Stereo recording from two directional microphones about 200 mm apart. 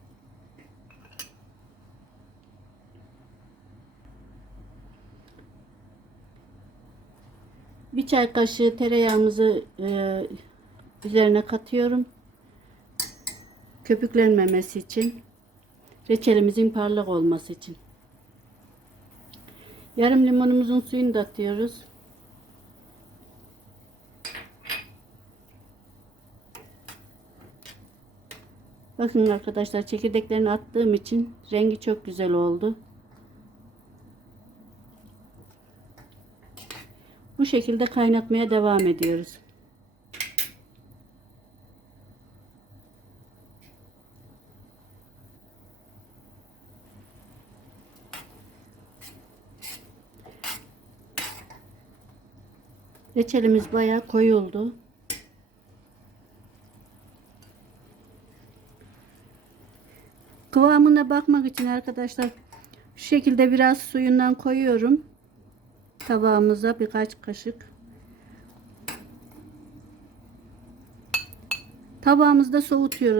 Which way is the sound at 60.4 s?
55° right (ahead or behind).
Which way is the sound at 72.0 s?
50° right (ahead or behind).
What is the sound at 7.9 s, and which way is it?
Speech, 30° right (ahead or behind).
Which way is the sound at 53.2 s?
35° right (ahead or behind).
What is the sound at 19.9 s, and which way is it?
A woman's voice, 25° right (ahead or behind).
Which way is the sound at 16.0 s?
30° right (ahead or behind).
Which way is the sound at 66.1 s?
50° right (ahead or behind).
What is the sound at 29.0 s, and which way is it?
A woman's voice, 30° right (ahead or behind).